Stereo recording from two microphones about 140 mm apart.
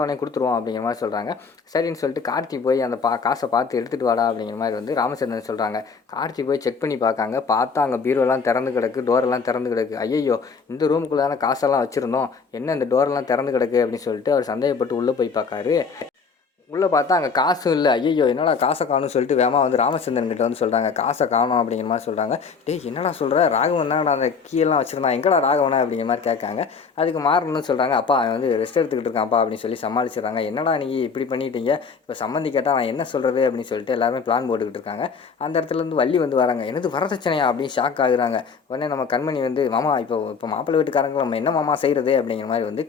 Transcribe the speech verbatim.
அவனை கொடுத்துருவோம் அப்படிங்கிற மாதிரி சொல்கிறாங்க. சரின்னு சொல்லிட்டு கார்த்தி போய் அந்த பா காசை பார்த்து எடுத்துகிட்டு வாடா அப்படிங்கிற மாதிரி வந்து ராமச்சந்திரன் சொல்கிறாங்க. கார்த்தி போய் செக் பண்ணி பார்க்காங்க. பார்த்தா அங்கே பீரோலாம் திறந்து கிடக்கு, டோரெல்லாம் திறந்து கிடக்கு. ஐயோ இந்த ரூமுக்குள்ளே தானே காசெல்லாம் வச்சுருந்தோம், என்ன இந்த டோரெல்லாம் திறந்து கிடக்கு அப்படின்னு சொல்லிட்டு அவர் சந்தேகப்பட்டு உள்ளே போய் பார்க்காரு. உள்ளே பார்த்தா அங்கே காசும் இல்லை. ஐயோ என்னடா காசை காணும்னு சொல்லிட்டு வேமா வந்து ராமச்சந்திரன் கிட்ட வந்து சொல்கிறாங்க, காசை காணும் அப்படிங்கிற மாதிரி சொல்கிறாங்க. டே என்னடா சொல்கிற, ராகவன் தான் அந்த கீயெல்லாம் வச்சுருந்தான், எங்கடா ராகவனா அப்படிங்கிற மாதிரி கேட்காங்க. அதுக்கு மாறணும்னு சொல்கிறாங்க, அப்பா அவன் வந்து ரெஸ்ட் எடுத்துக்கிட்டு இருக்கான்ப்பா அப்படின்னு சொல்லி சமாளிச்சிடுறாங்க. என்னடா நீங்கள் இப்படி பண்ணிட்டீங்க, இப்போ சம்மந்தி கேட்டால் நான் என்ன சொல்கிறது அப்படின்னு சொல்லிட்டு எல்லாருமே பிளான் போட்டுக்கிட்டு இருக்காங்க. அந்த இடத்துலேருந்து வள்ளி வந்து வராங்க. எனது வரதட்சணையா அப்படின்னு ஷாக் ஆகுறாங்க. உடனே நம்ம கண்மணி வந்து மாமா இப்போ இப்போ மாப்பிள்ளை வீட்டுக்காரங்க நம்ம என்ன மாமா செய்கிறது அப்படிங்கிற மாதிரி வந்து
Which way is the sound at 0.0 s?
30° left (ahead or behind).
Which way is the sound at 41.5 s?
30° left (ahead or behind).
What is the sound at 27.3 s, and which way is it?
Speech, 35° left (ahead or behind).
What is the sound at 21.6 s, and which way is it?
Speech, 55° left (ahead or behind).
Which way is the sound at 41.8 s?
40° left (ahead or behind).